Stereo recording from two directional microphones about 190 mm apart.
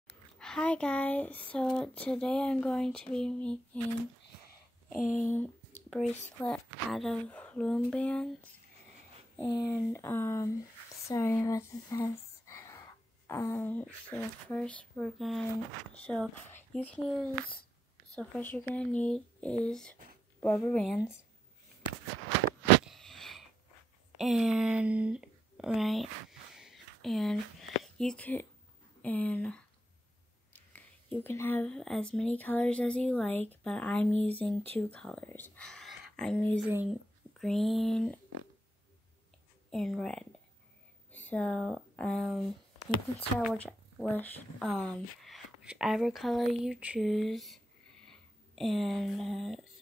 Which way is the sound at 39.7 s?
Centre (ahead or behind).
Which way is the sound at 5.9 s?
Centre (ahead or behind).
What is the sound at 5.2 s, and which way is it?
Speech, 10° left (ahead or behind).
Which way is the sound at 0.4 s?
5° left (ahead or behind).